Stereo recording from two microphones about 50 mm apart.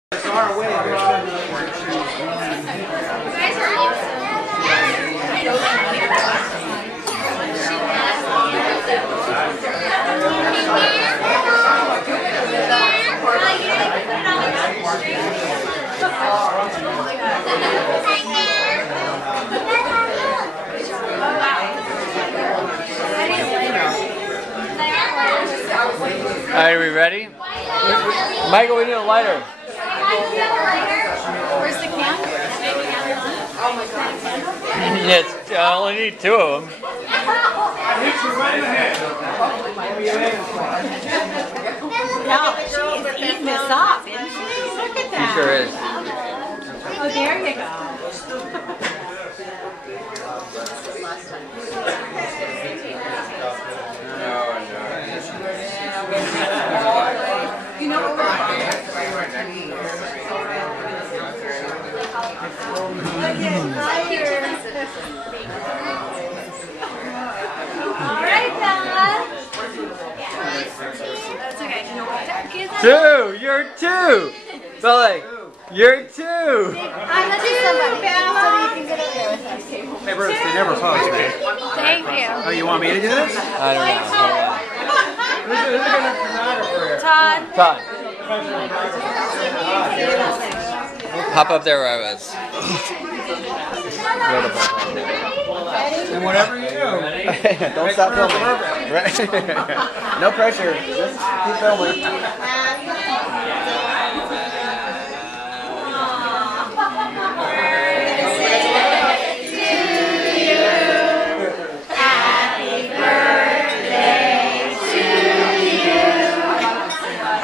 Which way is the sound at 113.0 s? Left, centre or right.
Centre.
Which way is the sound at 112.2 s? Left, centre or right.
Centre.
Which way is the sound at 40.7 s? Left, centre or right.
Left.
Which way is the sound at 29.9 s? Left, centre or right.
Left.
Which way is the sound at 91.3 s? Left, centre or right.
Centre.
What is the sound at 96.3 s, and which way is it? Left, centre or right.
A man's voice, right.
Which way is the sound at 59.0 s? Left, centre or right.
Left.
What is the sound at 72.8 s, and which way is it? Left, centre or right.
Speech, right.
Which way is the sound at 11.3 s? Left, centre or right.
Centre.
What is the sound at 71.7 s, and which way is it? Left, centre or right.
Chatter, centre.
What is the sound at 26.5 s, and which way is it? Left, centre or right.
Speech, centre.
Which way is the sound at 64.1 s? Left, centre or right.
Centre.